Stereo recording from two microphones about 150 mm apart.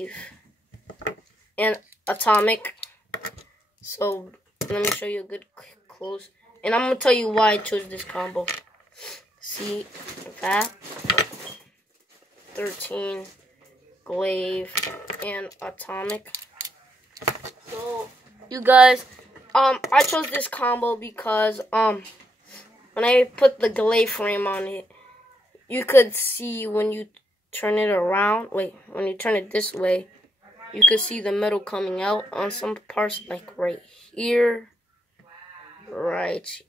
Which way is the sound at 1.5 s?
10° left (ahead or behind).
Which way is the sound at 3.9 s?
20° left (ahead or behind).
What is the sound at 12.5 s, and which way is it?
Speech, 10° left (ahead or behind).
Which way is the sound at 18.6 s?
5° right (ahead or behind).